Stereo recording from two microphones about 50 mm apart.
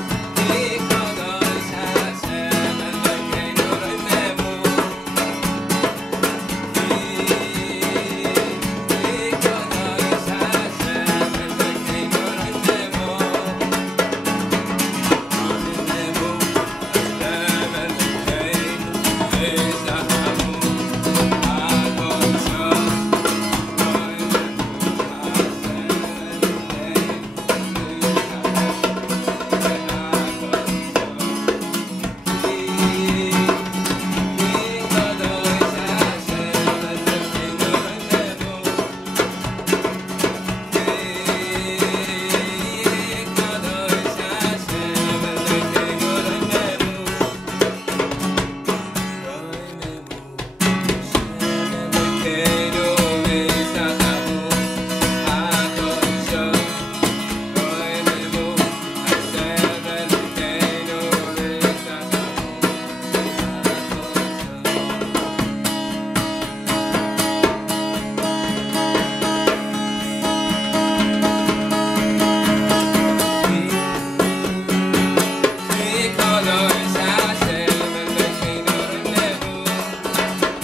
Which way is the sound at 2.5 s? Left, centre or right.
Centre.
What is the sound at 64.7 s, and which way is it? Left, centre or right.
Music, centre.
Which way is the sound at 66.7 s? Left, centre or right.
Centre.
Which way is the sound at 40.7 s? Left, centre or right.
Centre.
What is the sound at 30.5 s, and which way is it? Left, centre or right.
Music, centre.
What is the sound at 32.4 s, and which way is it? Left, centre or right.
Music, centre.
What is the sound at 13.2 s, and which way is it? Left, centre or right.
Music, centre.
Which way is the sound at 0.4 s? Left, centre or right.
Centre.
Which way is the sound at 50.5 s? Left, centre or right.
Centre.